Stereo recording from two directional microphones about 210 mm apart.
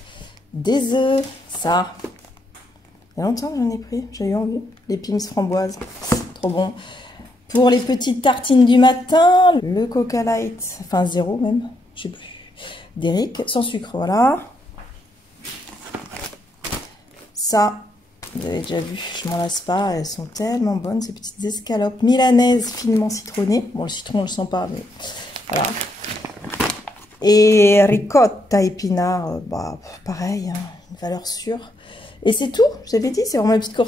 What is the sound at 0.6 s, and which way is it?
Speech, 20° left (ahead or behind).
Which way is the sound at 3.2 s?
15° left (ahead or behind).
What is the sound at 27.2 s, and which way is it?
Speech, 20° left (ahead or behind).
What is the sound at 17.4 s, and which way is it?
Speech, 15° left (ahead or behind).